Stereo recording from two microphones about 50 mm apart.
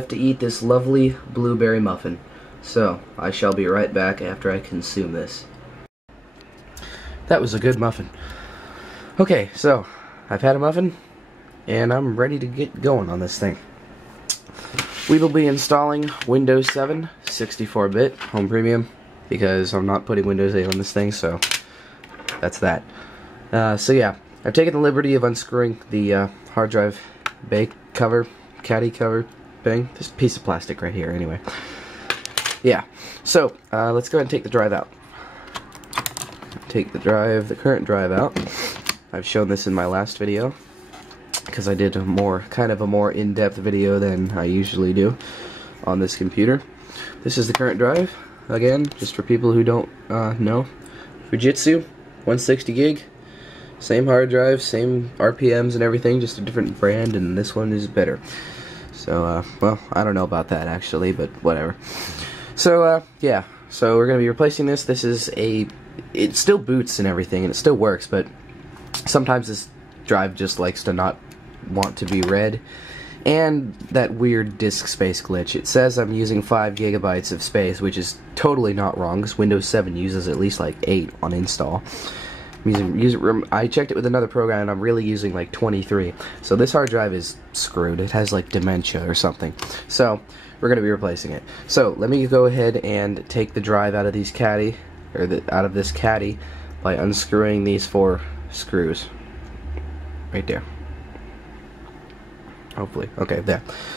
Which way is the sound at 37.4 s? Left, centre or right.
Right.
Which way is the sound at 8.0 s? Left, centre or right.
Right.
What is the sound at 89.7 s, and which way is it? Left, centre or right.
Speech, right.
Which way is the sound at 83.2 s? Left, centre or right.
Right.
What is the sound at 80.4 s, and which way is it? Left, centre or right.
Speech, right.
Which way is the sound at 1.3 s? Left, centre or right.
Centre.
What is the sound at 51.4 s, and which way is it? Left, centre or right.
Speech, centre.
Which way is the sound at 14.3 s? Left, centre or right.
Right.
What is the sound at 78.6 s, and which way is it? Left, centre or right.
Speech, right.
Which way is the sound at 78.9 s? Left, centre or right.
Right.